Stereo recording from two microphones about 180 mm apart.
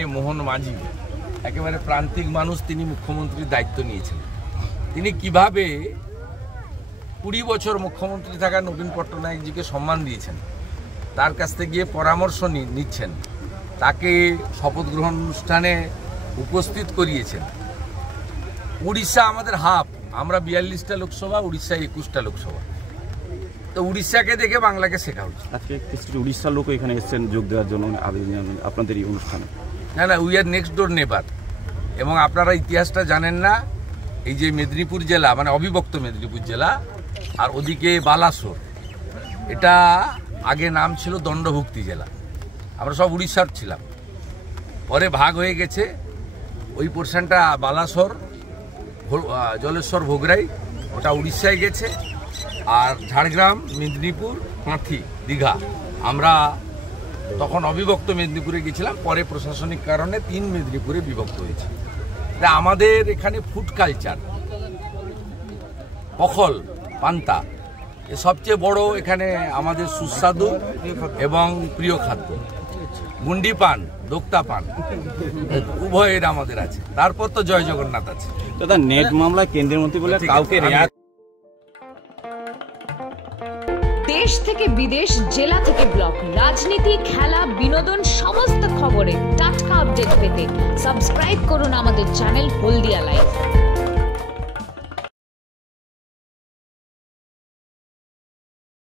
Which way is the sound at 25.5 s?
40° right (ahead or behind).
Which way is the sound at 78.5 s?
35° right (ahead or behind).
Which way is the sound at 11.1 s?
Centre (ahead or behind).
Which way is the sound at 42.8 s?
5° right (ahead or behind).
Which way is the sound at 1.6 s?
10° left (ahead or behind).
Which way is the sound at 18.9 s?
Centre (ahead or behind).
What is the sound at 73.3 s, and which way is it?
A man's voice, centre (ahead or behind).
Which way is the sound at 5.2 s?
5° right (ahead or behind).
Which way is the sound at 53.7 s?
5° right (ahead or behind).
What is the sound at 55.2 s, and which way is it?
Speech, 5° right (ahead or behind).